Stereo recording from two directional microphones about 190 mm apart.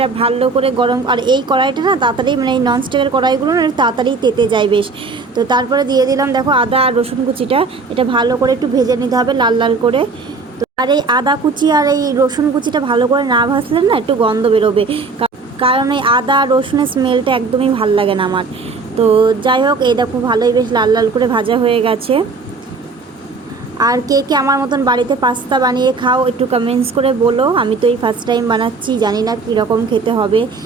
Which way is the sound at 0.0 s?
30° right (ahead or behind).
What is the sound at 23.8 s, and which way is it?
A woman's voice, 20° right (ahead or behind).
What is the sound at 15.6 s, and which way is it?
A woman's voice, 25° right (ahead or behind).